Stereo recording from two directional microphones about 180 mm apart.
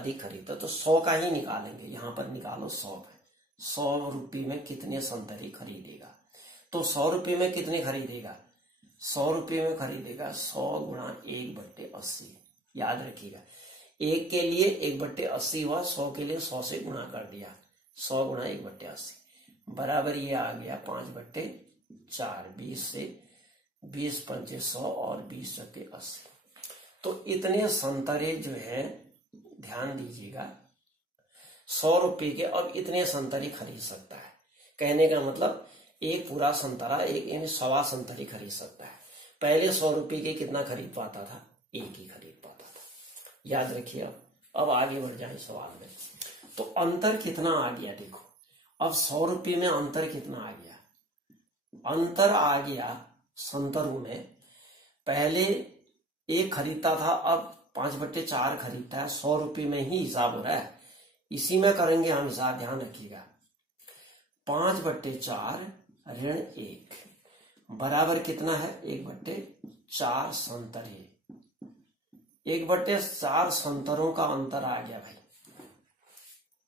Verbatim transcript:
अधिक खरीदते तो सौ का ही निकालेंगे। यहाँ पर निकालो सौ का, सौ रुपये में कितने संतरे खरीदेगा। तो सौ रुपये में कितने खरीदेगा, सौ रुपये में खरीदेगा सौ गुणा एक बट्टे अस्सी। याद रखिएगा, एक के लिए एक बट्टे अस्सी हुआ, सौ के लिए सौ से गुणा कर दिया, सौ गुणा एक बट्टे अस्सी बराबर ये आ गया पांच बट्टे चार। बीस से बीस पंचे सौ और बीस चौके अस्सी। तो इतने संतरे जो है, ध्यान दीजिएगा, सौ रुपये के अब इतने संतरे खरीद सकता है। कहने का मतलब एक पूरा संतरा एक यानी सवा संतरे खरीद सकता है। पहले सौ रुपये के कितना खरीद पाता था, एक ही खरीद पाता था। याद रखिए। अब आगे बढ़ जाए सवाल में। तो अंतर कितना आ गया, देखो अब सौ रुपये में अंतर कितना आ गया, अंतर आ गया संतरों में। पहले एक खरीदता था, अब पांच बट्टे चार खरीदता है। सौ रुपये में ही हिसाब हो रहा है, इसी में करेंगे हम हिसाब, ध्यान रखिएगा। पांच बट्टे चार ऋण एक बराबर कितना है, एक बट्टे चार संतरे। एक बट्टे चार संतरों का अंतर आ गया भाई।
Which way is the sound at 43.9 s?
40° right (ahead or behind).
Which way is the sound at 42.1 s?
45° right (ahead or behind).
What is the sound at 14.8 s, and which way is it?
Speech, 30° right (ahead or behind).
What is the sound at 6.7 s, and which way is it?
Speech, 20° right (ahead or behind).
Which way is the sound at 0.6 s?
30° right (ahead or behind).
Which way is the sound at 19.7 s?
20° right (ahead or behind).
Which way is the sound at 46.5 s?
25° right (ahead or behind).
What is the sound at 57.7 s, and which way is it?
Speech, 20° right (ahead or behind).